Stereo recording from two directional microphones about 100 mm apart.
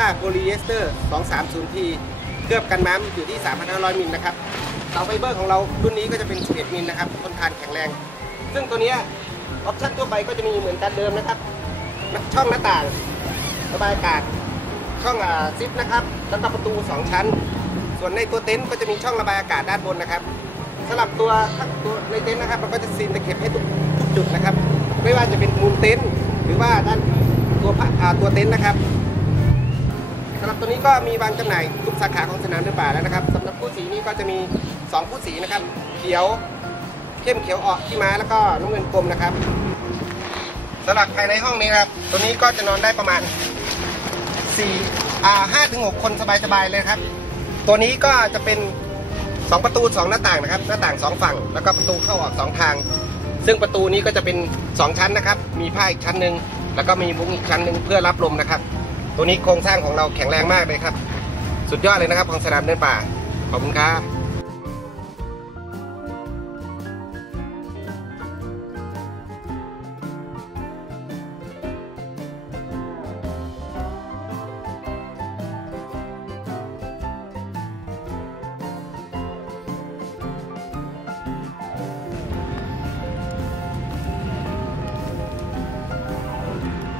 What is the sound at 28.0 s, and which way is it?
Speech, 5° right (ahead or behind).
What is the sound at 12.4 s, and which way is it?
Speech, 5° right (ahead or behind).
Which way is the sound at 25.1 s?
20° right (ahead or behind).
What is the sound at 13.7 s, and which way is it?
Speech, 15° right (ahead or behind).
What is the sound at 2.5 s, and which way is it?
Speech, 5° right (ahead or behind).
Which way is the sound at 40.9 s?
15° right (ahead or behind).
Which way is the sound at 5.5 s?
5° right (ahead or behind).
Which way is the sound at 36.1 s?
10° right (ahead or behind).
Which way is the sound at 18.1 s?
5° right (ahead or behind).